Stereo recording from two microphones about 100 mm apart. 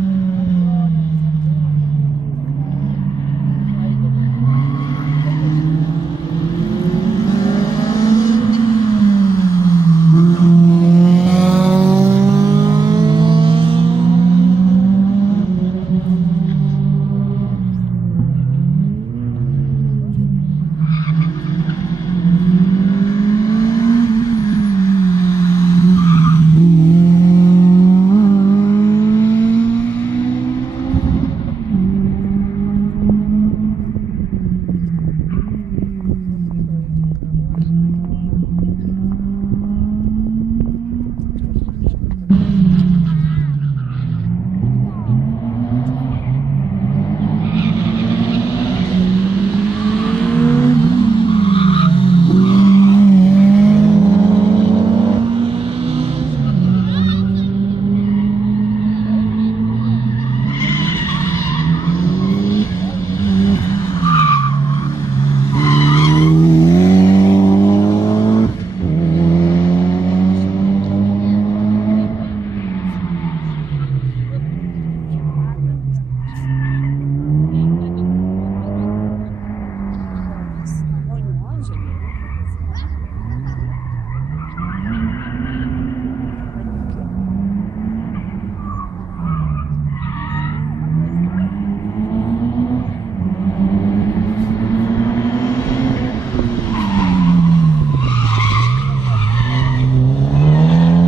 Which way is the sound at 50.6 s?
35° left (ahead or behind).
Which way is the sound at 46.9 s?
30° left (ahead or behind).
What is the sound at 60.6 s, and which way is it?
Skidding, 25° left (ahead or behind).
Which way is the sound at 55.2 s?
60° right (ahead or behind).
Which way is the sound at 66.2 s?
45° left (ahead or behind).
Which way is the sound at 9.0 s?
35° left (ahead or behind).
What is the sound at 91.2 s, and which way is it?
Vehicle, 30° left (ahead or behind).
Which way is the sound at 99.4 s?
30° left (ahead or behind).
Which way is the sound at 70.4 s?
30° left (ahead or behind).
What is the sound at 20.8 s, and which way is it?
Vehicle, 40° left (ahead or behind).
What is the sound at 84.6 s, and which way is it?
Vehicle, 30° left (ahead or behind).